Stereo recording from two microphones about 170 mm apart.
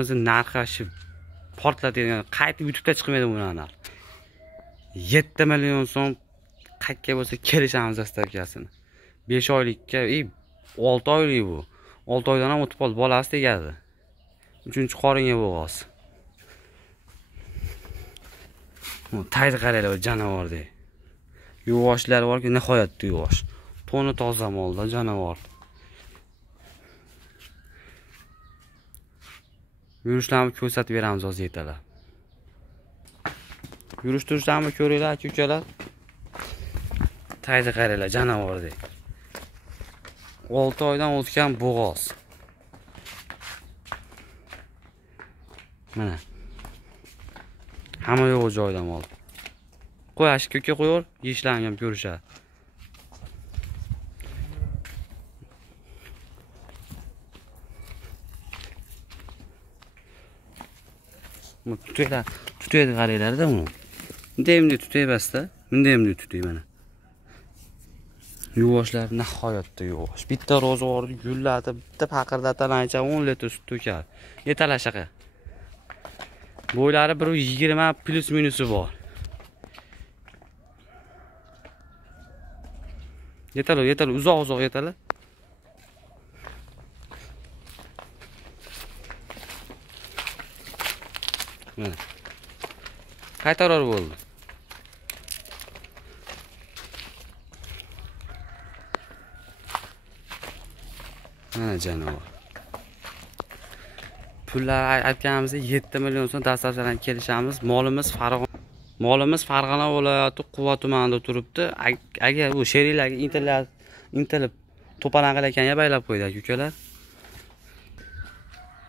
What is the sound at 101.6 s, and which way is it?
Speech, centre (ahead or behind).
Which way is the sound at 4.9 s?
10° left (ahead or behind).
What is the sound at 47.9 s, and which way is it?
Speech, 10° left (ahead or behind).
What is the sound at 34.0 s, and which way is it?
Speech, 5° left (ahead or behind).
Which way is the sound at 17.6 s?
20° left (ahead or behind).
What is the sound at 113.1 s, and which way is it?
A man's voice, 25° left (ahead or behind).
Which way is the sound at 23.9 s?
5° left (ahead or behind).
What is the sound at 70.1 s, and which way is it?
Speech, 40° left (ahead or behind).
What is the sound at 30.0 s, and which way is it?
Speech, 10° left (ahead or behind).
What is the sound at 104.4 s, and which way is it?
Speech, 5° left (ahead or behind).